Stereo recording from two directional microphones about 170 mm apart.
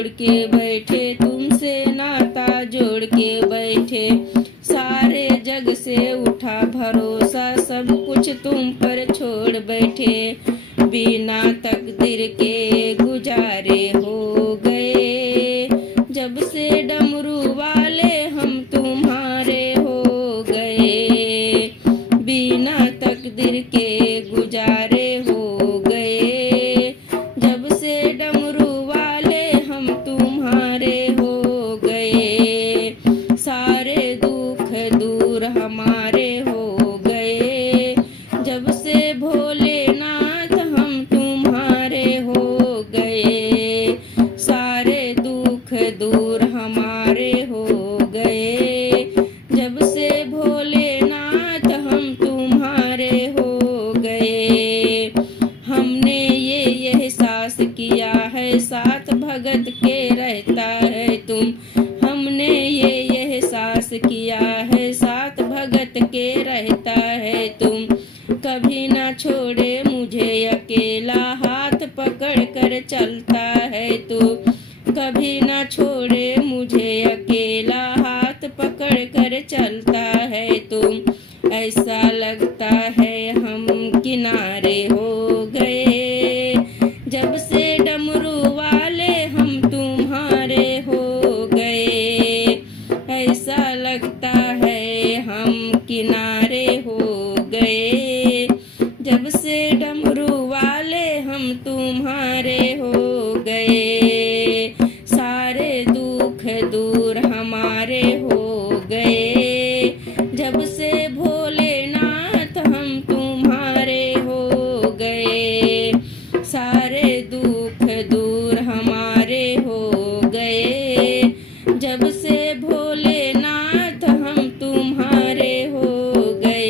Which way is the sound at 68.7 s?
30° left (ahead or behind).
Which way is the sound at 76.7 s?
30° left (ahead or behind).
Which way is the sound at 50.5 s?
30° left (ahead or behind).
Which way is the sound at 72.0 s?
30° left (ahead or behind).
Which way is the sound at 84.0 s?
30° left (ahead or behind).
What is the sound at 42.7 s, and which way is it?
Music, 30° left (ahead or behind).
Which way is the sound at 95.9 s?
35° left (ahead or behind).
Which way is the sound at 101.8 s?
35° left (ahead or behind).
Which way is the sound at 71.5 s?
30° left (ahead or behind).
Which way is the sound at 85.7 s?
30° left (ahead or behind).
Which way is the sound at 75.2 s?
30° left (ahead or behind).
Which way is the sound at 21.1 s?
30° left (ahead or behind).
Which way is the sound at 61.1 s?
30° left (ahead or behind).